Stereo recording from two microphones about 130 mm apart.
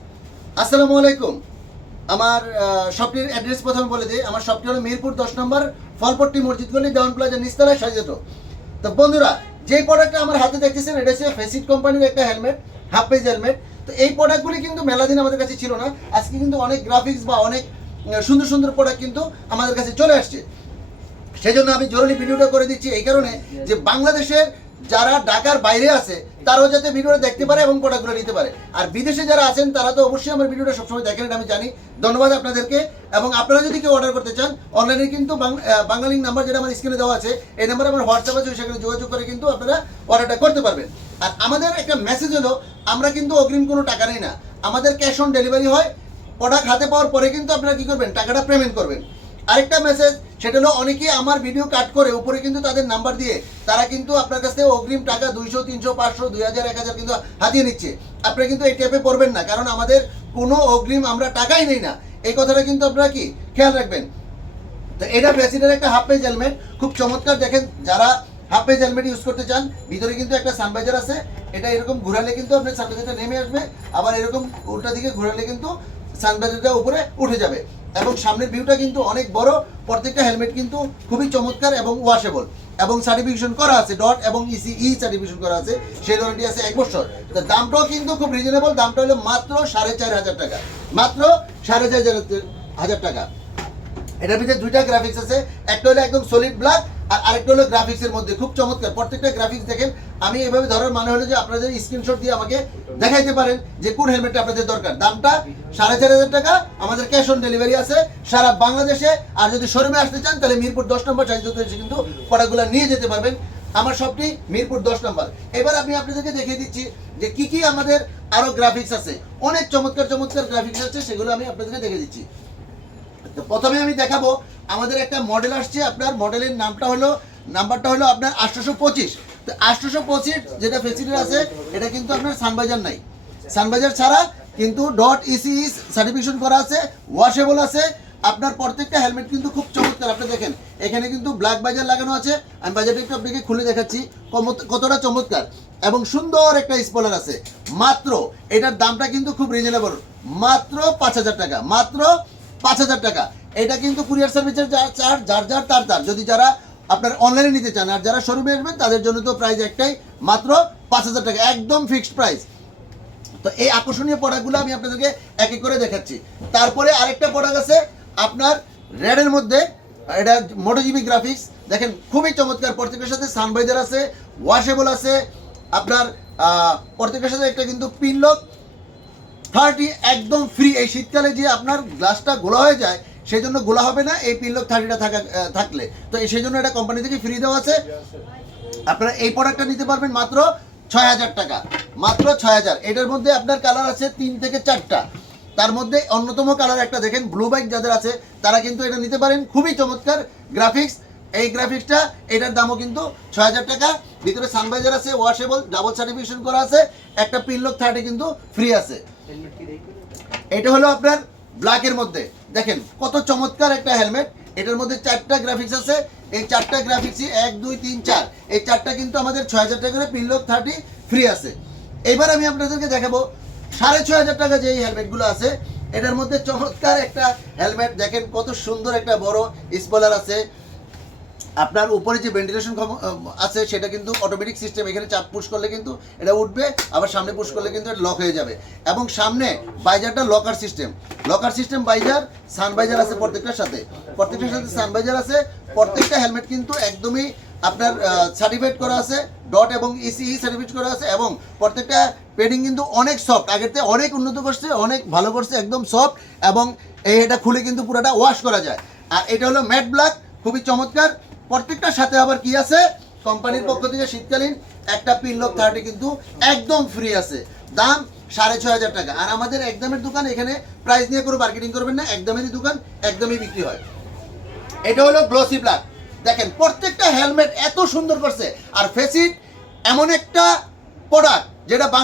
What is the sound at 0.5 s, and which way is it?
A man's voice, 10° right (ahead or behind).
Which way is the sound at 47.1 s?
25° right (ahead or behind).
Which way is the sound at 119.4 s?
5° right (ahead or behind).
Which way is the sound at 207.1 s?
15° right (ahead or behind).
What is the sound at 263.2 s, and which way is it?
Speech, 10° left (ahead or behind).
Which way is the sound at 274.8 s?
5° right (ahead or behind).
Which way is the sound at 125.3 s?
5° right (ahead or behind).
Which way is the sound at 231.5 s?
5° left (ahead or behind).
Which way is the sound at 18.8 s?
10° right (ahead or behind).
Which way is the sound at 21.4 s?
10° right (ahead or behind).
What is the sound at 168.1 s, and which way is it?
A man's voice, centre (ahead or behind).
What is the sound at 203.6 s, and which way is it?
Speech, 10° left (ahead or behind).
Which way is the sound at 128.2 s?
15° right (ahead or behind).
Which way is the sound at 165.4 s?
Centre (ahead or behind).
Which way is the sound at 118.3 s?
15° right (ahead or behind).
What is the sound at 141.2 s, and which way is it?
Speech, 20° right (ahead or behind).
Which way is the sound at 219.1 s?
15° right (ahead or behind).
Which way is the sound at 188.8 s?
25° right (ahead or behind).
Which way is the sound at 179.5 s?
15° right (ahead or behind).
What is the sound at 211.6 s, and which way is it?
Speech, 15° right (ahead or behind).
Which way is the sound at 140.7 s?
20° right (ahead or behind).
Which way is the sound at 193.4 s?
10° left (ahead or behind).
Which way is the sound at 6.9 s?
10° right (ahead or behind).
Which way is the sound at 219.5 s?
35° right (ahead or behind).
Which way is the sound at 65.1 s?
20° right (ahead or behind).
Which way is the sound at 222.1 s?
30° right (ahead or behind).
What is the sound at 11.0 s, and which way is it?
A man's voice, 10° right (ahead or behind).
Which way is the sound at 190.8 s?
Centre (ahead or behind).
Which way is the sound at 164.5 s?
10° right (ahead or behind).